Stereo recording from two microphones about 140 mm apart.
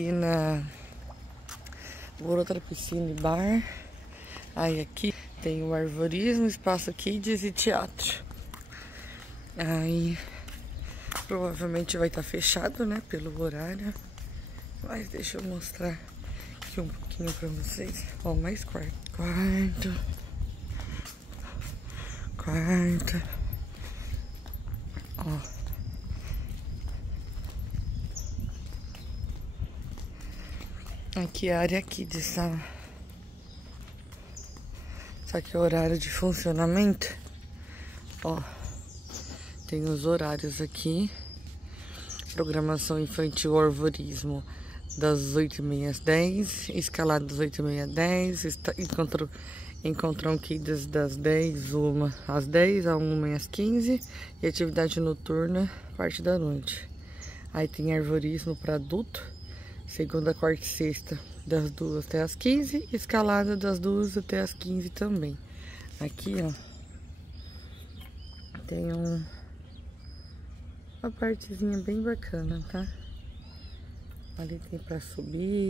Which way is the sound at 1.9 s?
20° right (ahead or behind).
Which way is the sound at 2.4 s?
35° right (ahead or behind).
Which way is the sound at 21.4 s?
15° right (ahead or behind).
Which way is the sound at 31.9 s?
15° right (ahead or behind).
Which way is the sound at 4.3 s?
10° right (ahead or behind).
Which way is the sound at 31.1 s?
Centre (ahead or behind).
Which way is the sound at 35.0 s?
25° right (ahead or behind).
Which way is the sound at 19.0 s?
15° right (ahead or behind).